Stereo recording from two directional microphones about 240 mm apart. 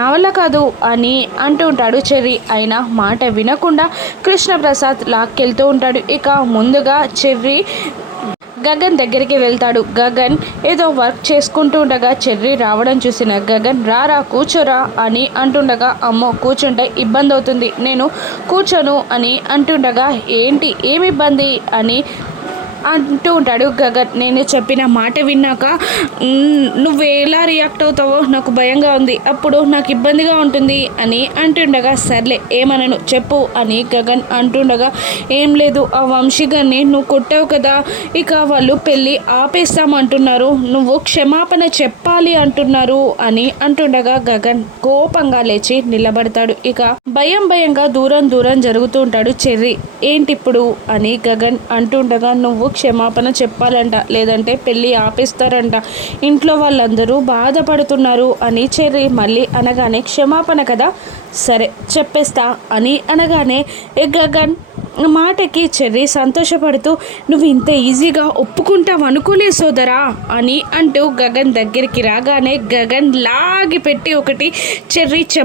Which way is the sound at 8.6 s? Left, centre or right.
Centre.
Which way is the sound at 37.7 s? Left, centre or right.
Right.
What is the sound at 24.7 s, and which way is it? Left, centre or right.
Speech, right.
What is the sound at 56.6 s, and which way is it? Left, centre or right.
Speech, right.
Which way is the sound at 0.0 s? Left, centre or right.
Centre.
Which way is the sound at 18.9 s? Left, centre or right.
Centre.